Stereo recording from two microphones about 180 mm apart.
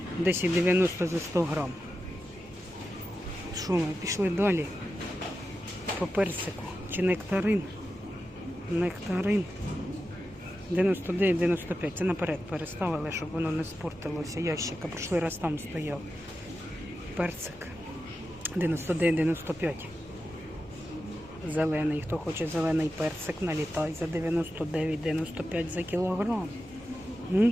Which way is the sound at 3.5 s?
20° right (ahead or behind).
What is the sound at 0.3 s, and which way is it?
Speech, 10° right (ahead or behind).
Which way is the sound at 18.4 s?
10° right (ahead or behind).